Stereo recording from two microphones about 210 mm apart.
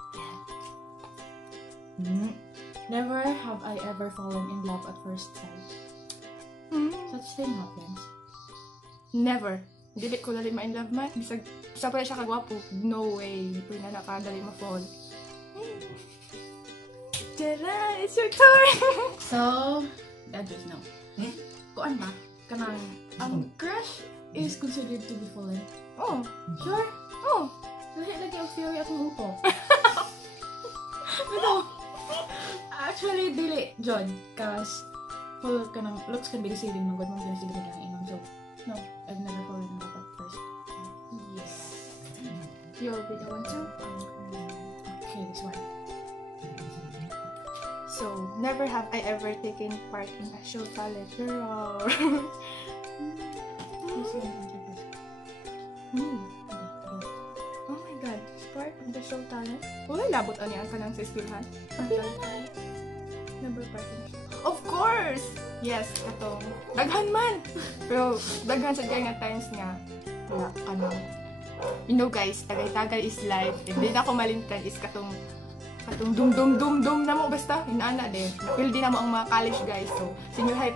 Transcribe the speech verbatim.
Mm. Never have I ever fallen in love at first sight. Mm. Such thing happens. Never. Dili ko dali ma-in love man. Bisag, sa pala siya kagwapo. No way. Kung na nakadali ma-fall. Tara, it's your turn! So, that just no. Hmm? Kuan ba? Kanang, ang crush is considered to be fallen. Oh, sure? Oh, lahi lagi ang theory akong upo. Pero, actually, dili, John. Cause, full ka ng, looks can be deceiving. Manggod mong dinisigil ka ng inom. So, no, I've never fallen in love at first. Yes. You'll be the one too? Okay, this one. So, never have I ever taken part in a show talent. Girl. Hmm. Oh my god, part of the show talent? Uy, labot o niyan ka ng sa eskwelahan? Never part in the show. Of course! Yes, ito. Daghan man! Pero, daghan sa kaya nga times nga. Wala, ano. You know guys, tagay-tagay is life. Hindi na ako malintan is katong katong dum-dum-dum-dum na mo basta. Inaana din. Feel din na mo ang mga college guys. So, senior high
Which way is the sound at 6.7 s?
Centre (ahead or behind).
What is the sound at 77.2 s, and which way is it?
A woman's voice, 5° left (ahead or behind).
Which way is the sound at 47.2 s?
Centre (ahead or behind).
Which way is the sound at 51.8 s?
10° left (ahead or behind).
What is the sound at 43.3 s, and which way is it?
Music, centre (ahead or behind).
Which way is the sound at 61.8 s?
Centre (ahead or behind).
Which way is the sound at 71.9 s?
15° left (ahead or behind).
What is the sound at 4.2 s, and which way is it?
Speech, centre (ahead or behind).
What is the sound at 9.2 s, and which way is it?
Speech, 10° left (ahead or behind).